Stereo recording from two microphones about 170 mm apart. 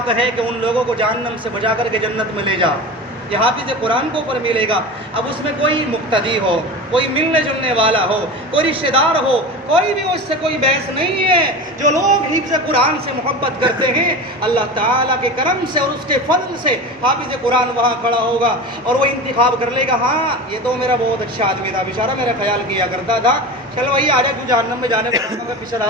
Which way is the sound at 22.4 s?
25° right (ahead or behind).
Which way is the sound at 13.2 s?
30° right (ahead or behind).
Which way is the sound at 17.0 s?
30° right (ahead or behind).